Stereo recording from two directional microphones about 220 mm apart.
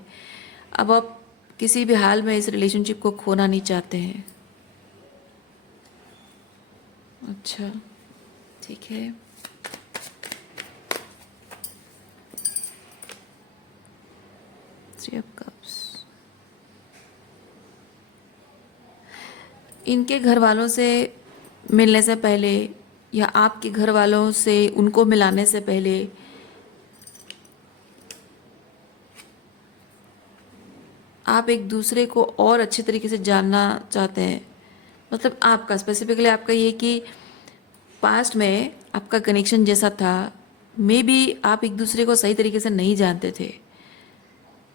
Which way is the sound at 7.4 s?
55° left (ahead or behind).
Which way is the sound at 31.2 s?
50° left (ahead or behind).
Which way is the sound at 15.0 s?
55° left (ahead or behind).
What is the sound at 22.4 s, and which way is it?
Speech, 55° left (ahead or behind).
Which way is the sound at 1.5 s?
55° left (ahead or behind).